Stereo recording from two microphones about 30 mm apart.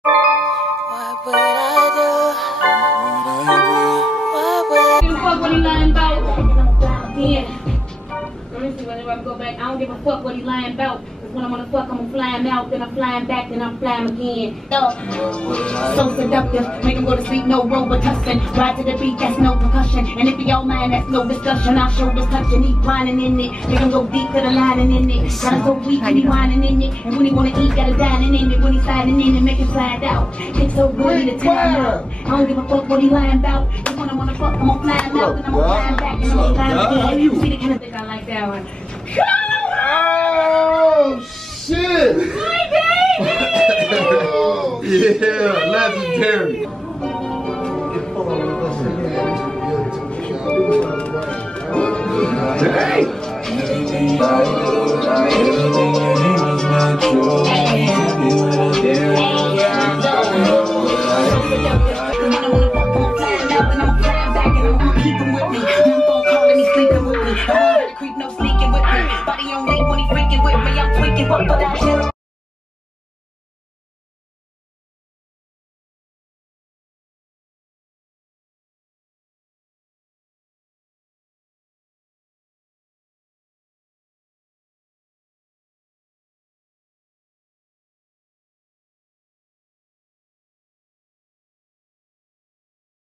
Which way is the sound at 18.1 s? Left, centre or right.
Left.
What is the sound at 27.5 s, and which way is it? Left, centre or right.
Music, left.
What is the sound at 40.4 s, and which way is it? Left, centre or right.
Howl, centre.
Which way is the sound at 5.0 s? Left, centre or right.
Left.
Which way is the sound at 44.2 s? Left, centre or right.
Centre.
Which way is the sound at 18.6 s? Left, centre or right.
Left.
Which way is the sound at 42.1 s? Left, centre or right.
Right.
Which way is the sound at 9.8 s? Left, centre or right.
Centre.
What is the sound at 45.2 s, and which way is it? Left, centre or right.
A man's voice, right.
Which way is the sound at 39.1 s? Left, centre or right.
Left.